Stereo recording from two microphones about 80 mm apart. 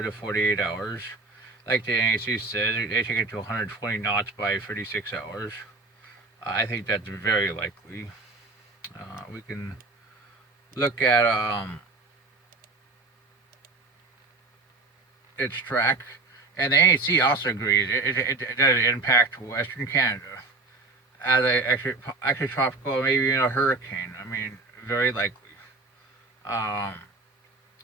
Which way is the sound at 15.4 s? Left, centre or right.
Left.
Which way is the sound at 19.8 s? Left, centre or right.
Left.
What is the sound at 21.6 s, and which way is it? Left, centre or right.
A man's voice, left.